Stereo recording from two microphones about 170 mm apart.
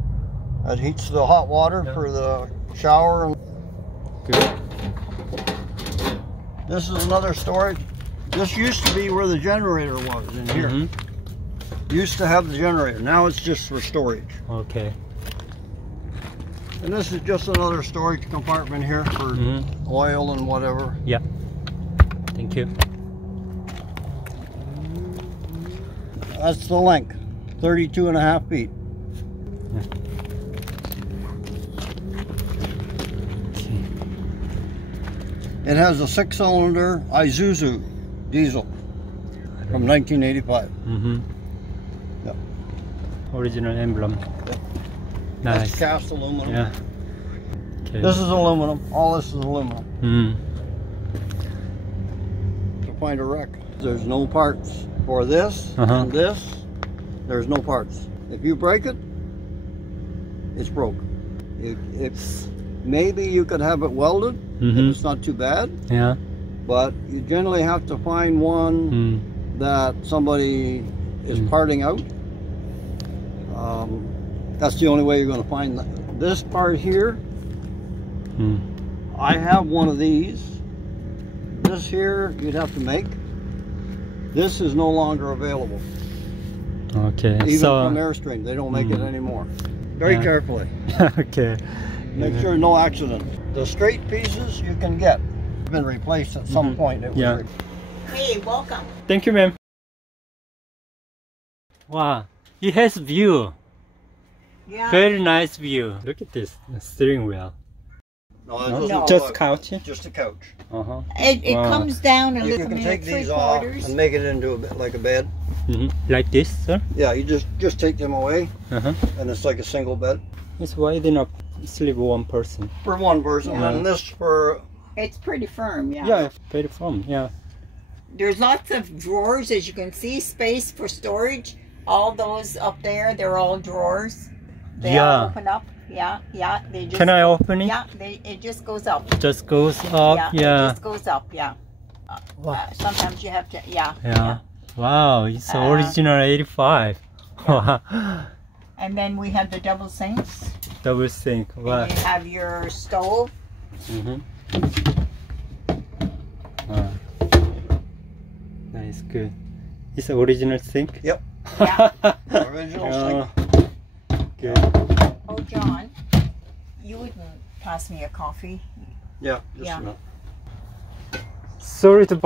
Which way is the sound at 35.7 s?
70° right (ahead or behind).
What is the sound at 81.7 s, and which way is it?
Speech, 15° right (ahead or behind).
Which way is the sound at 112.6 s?
40° right (ahead or behind).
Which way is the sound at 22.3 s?
5° right (ahead or behind).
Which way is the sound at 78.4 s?
15° right (ahead or behind).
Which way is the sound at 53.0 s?
40° right (ahead or behind).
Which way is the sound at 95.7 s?
60° right (ahead or behind).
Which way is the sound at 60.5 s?
20° right (ahead or behind).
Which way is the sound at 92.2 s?
40° right (ahead or behind).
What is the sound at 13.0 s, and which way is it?
Speech, 50° right (ahead or behind).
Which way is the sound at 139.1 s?
10° right (ahead or behind).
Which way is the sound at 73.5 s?
20° right (ahead or behind).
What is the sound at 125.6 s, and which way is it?
Speech, 15° right (ahead or behind).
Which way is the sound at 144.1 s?
20° right (ahead or behind).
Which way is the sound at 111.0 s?
35° right (ahead or behind).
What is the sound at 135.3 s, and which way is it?
Speech, 5° right (ahead or behind).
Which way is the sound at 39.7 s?
65° right (ahead or behind).